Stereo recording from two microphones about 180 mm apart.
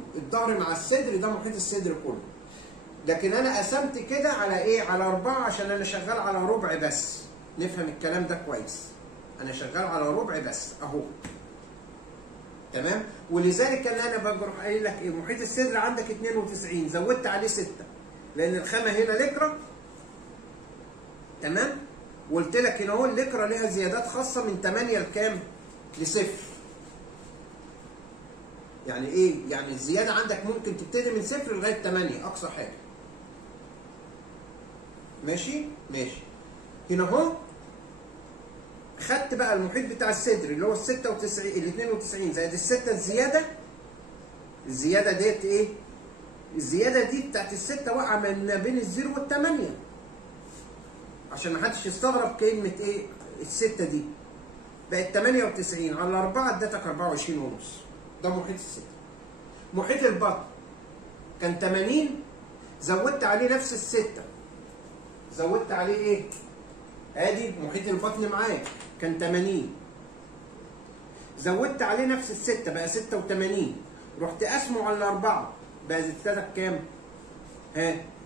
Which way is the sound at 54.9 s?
15° left (ahead or behind).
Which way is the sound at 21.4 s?
15° left (ahead or behind).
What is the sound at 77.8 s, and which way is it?
Speech, 10° left (ahead or behind).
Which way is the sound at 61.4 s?
20° left (ahead or behind).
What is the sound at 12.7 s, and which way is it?
A man's voice, 25° left (ahead or behind).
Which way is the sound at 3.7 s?
20° left (ahead or behind).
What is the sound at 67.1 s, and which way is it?
A man's voice, 20° left (ahead or behind).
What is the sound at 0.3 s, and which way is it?
A man's voice, 25° left (ahead or behind).